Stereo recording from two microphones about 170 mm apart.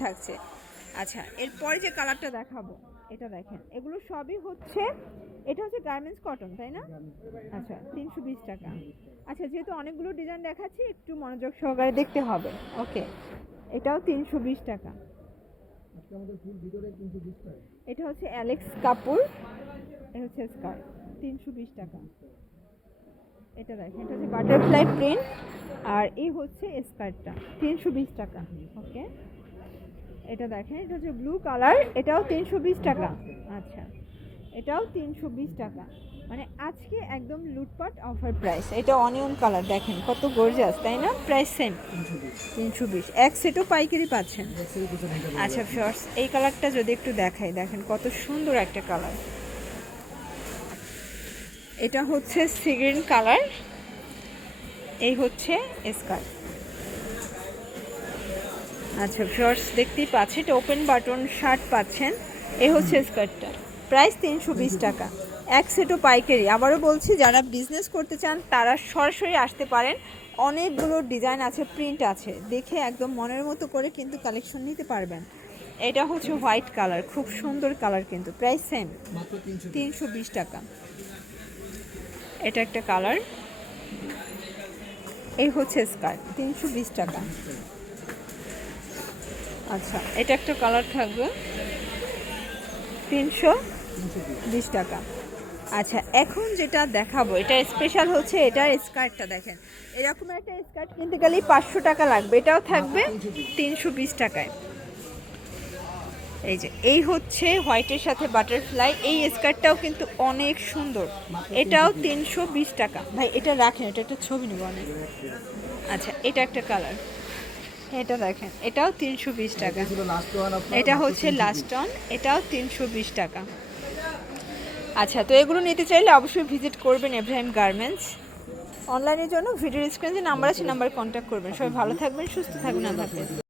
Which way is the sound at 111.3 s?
5° left (ahead or behind).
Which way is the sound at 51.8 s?
15° left (ahead or behind).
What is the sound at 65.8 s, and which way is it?
A woman's voice, 15° left (ahead or behind).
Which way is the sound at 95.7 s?
15° left (ahead or behind).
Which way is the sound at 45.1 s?
Centre (ahead or behind).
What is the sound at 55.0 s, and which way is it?
Speech, 5° left (ahead or behind).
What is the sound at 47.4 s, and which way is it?
A woman's voice, 15° left (ahead or behind).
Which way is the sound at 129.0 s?
15° left (ahead or behind).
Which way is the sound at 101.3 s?
5° left (ahead or behind).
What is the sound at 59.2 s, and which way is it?
Speech, 5° left (ahead or behind).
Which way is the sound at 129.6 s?
Centre (ahead or behind).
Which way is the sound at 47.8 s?
Centre (ahead or behind).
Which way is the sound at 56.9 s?
Centre (ahead or behind).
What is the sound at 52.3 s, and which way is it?
Speech, centre (ahead or behind).